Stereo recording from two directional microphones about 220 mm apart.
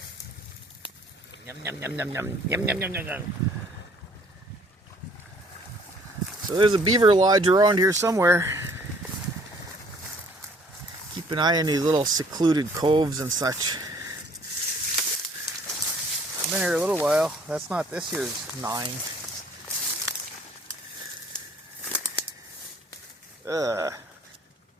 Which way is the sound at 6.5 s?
20° right (ahead or behind).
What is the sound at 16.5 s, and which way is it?
Speech, 5° right (ahead or behind).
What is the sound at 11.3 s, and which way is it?
Speech, 20° right (ahead or behind).